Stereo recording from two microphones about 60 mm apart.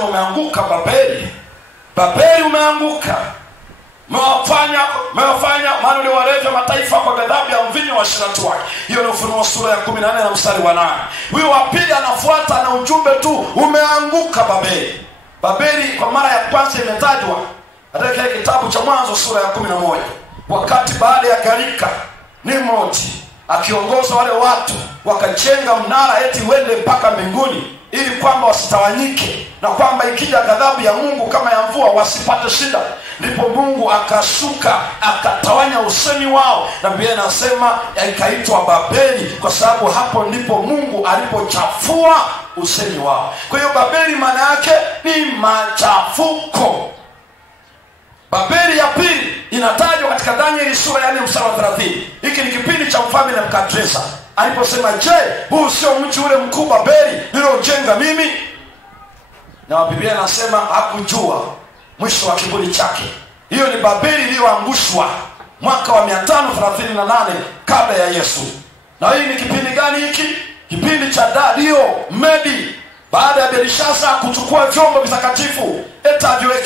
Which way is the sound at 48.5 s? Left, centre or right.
Right.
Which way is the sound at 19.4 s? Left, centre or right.
Centre.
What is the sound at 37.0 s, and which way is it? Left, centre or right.
Music, centre.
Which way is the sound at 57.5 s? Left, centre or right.
Centre.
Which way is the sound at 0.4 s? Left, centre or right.
Centre.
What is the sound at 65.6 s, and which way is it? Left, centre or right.
A man's voice, centre.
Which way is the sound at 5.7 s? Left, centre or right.
Centre.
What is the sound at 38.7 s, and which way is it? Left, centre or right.
Speech, centre.